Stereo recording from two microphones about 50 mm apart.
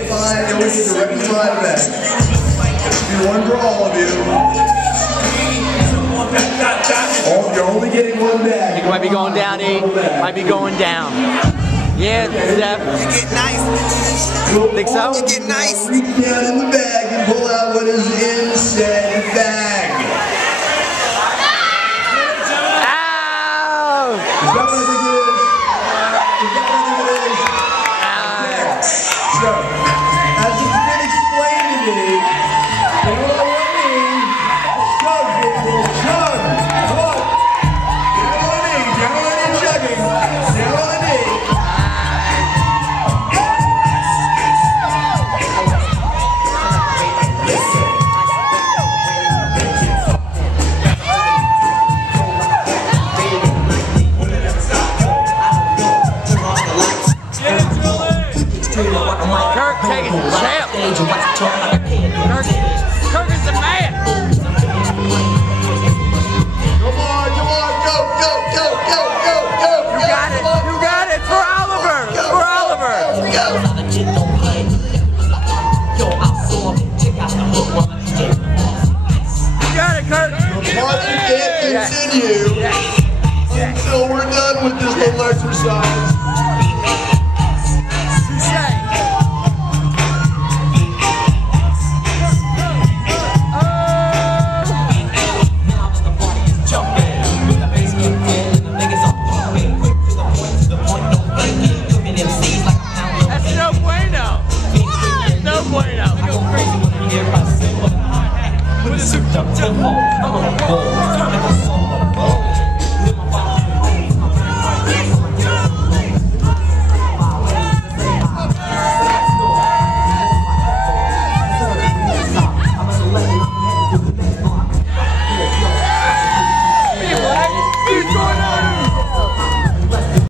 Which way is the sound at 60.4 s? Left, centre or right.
Centre.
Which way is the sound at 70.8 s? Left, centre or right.
Left.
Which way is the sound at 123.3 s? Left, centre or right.
Centre.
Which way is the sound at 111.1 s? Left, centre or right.
Centre.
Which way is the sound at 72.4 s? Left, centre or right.
Left.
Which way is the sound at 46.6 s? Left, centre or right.
Right.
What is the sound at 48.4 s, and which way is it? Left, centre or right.
Music, right.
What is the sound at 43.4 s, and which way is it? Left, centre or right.
Music, centre.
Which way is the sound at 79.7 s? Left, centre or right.
Left.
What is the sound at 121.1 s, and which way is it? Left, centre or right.
Music, centre.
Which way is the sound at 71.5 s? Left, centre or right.
Left.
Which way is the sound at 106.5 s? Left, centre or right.
Left.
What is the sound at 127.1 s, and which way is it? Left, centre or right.
Crowd, centre.